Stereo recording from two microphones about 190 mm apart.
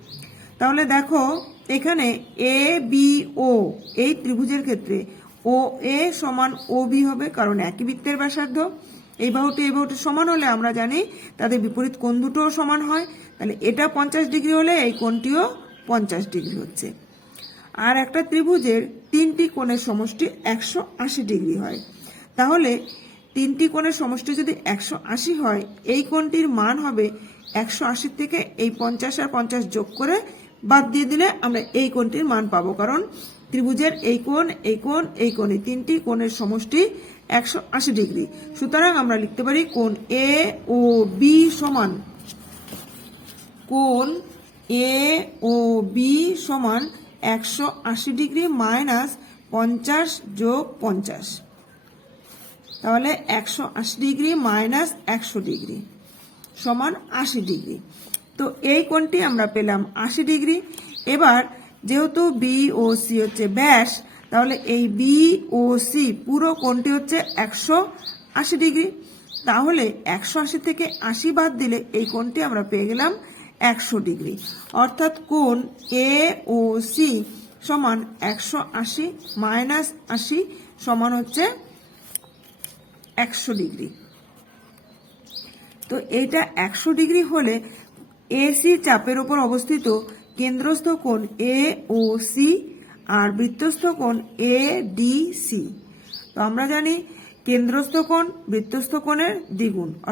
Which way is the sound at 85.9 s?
15° left (ahead or behind).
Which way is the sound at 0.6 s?
15° left (ahead or behind).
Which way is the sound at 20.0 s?
15° left (ahead or behind).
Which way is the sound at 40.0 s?
15° left (ahead or behind).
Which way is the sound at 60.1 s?
15° left (ahead or behind).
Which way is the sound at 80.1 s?
15° left (ahead or behind).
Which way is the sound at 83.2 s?
15° left (ahead or behind).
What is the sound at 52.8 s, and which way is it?
Speech, 20° left (ahead or behind).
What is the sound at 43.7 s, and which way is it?
Speech, 25° left (ahead or behind).